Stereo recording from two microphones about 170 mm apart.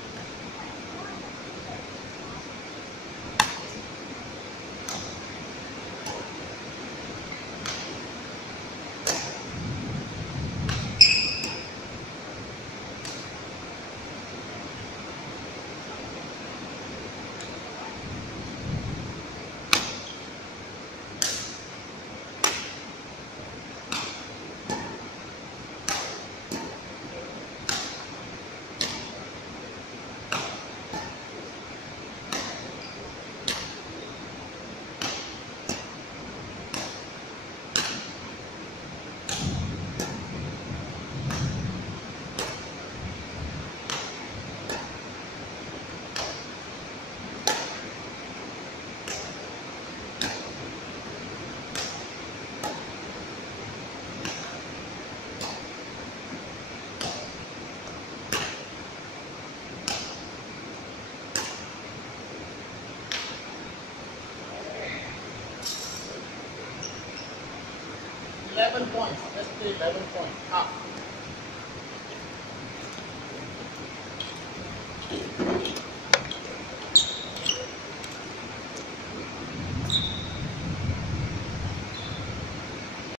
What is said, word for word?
eleven points. Let's play eleven points. Up.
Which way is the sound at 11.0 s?
25° right (ahead or behind).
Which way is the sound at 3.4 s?
Centre (ahead or behind).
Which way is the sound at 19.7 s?
Centre (ahead or behind).